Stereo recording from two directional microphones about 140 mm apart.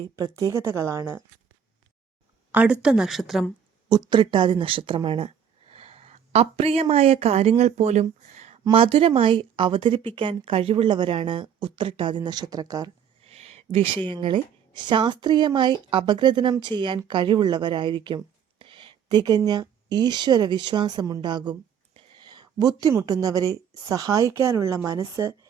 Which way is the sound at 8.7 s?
40° right (ahead or behind).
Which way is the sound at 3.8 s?
30° right (ahead or behind).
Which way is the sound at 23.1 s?
25° right (ahead or behind).